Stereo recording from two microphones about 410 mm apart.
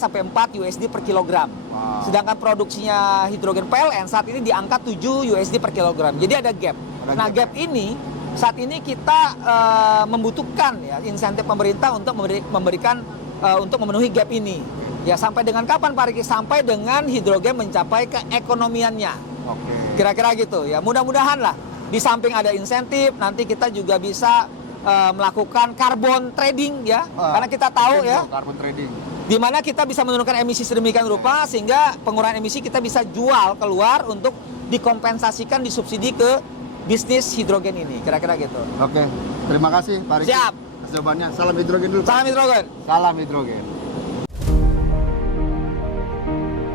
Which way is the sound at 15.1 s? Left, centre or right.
Left.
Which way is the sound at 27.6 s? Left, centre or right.
Left.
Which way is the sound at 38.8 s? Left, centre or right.
Right.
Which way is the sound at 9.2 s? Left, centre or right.
Left.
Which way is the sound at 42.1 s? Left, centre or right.
Left.